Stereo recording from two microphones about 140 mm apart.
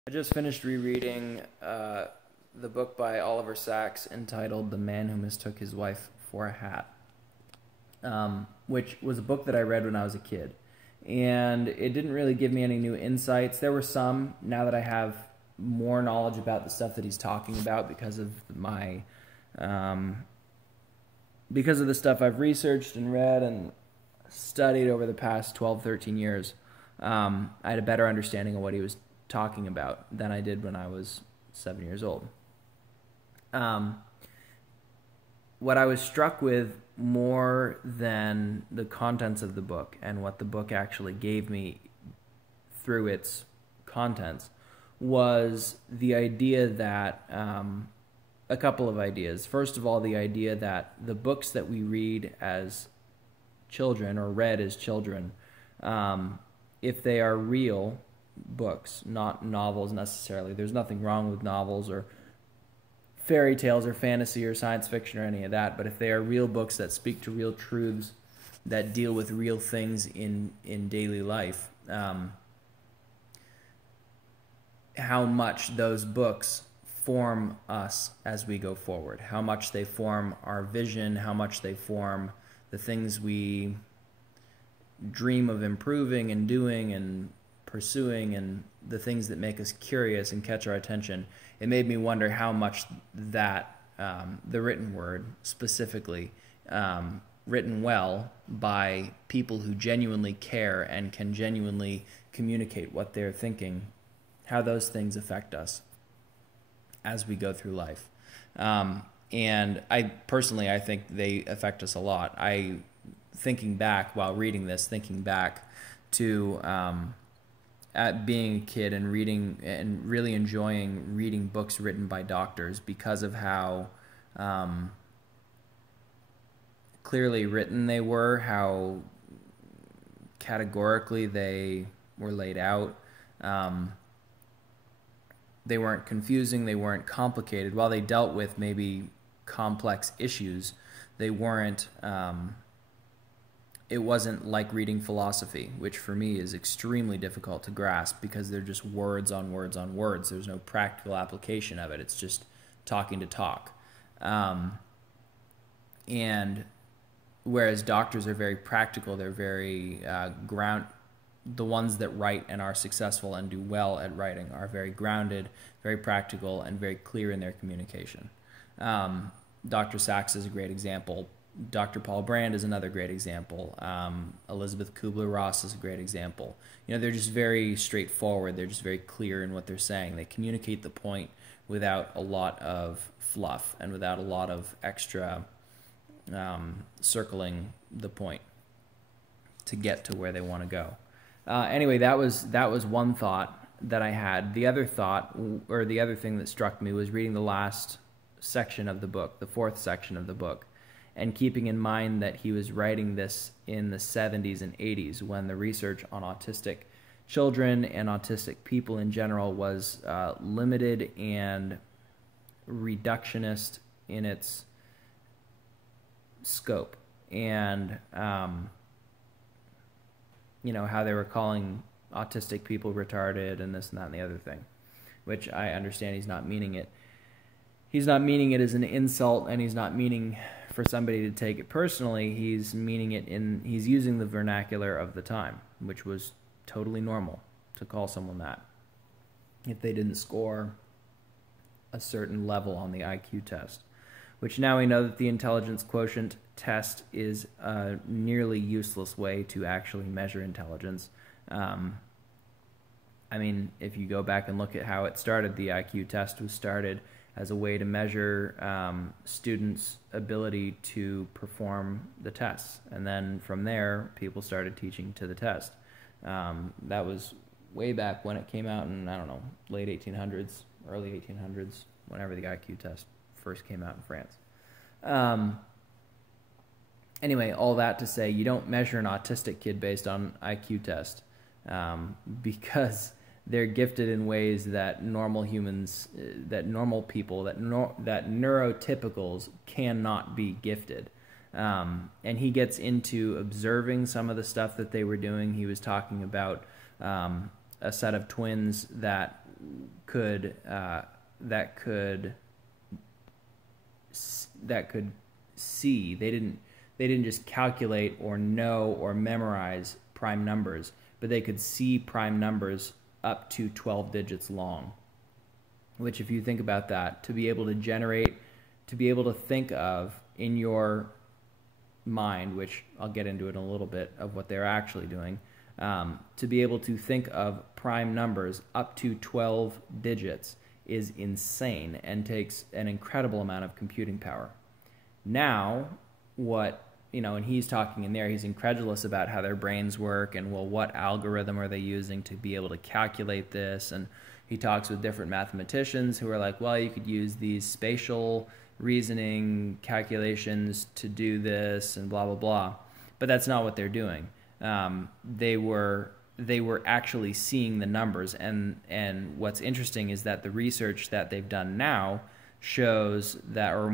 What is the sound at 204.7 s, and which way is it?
Speech, 5° left (ahead or behind).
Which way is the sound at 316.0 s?
10° left (ahead or behind).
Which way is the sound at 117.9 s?
Centre (ahead or behind).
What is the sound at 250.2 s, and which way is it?
Speech, 10° left (ahead or behind).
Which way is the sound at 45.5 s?
5° left (ahead or behind).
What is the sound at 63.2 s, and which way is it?
Speech, 5° left (ahead or behind).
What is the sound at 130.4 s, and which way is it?
Speech, centre (ahead or behind).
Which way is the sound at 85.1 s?
15° left (ahead or behind).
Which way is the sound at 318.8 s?
10° left (ahead or behind).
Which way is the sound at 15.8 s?
20° left (ahead or behind).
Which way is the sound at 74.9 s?
15° left (ahead or behind).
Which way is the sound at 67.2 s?
20° left (ahead or behind).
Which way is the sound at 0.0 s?
5° left (ahead or behind).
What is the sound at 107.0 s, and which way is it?
Speech, 10° left (ahead or behind).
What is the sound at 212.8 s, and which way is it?
Speech, 10° left (ahead or behind).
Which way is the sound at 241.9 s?
15° left (ahead or behind).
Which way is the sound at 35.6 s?
10° left (ahead or behind).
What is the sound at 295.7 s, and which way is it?
Speech, 15° left (ahead or behind).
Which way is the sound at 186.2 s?
5° left (ahead or behind).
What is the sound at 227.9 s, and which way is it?
Speech, 5° left (ahead or behind).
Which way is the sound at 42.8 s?
5° left (ahead or behind).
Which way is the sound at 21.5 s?
5° right (ahead or behind).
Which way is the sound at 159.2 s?
Centre (ahead or behind).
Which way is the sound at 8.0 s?
10° left (ahead or behind).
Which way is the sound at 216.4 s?
10° left (ahead or behind).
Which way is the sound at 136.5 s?
5° left (ahead or behind).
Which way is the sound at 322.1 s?
10° left (ahead or behind).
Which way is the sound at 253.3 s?
15° left (ahead or behind).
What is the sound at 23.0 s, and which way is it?
Speech, 15° right (ahead or behind).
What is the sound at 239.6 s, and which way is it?
Speech, 15° left (ahead or behind).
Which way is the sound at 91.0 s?
15° left (ahead or behind).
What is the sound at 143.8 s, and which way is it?
Speech, centre (ahead or behind).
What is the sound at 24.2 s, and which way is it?
Speech, 5° left (ahead or behind).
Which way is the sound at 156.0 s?
5° left (ahead or behind).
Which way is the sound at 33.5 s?
10° left (ahead or behind).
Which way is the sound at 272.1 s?
5° left (ahead or behind).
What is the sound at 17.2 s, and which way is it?
Speech, 10° left (ahead or behind).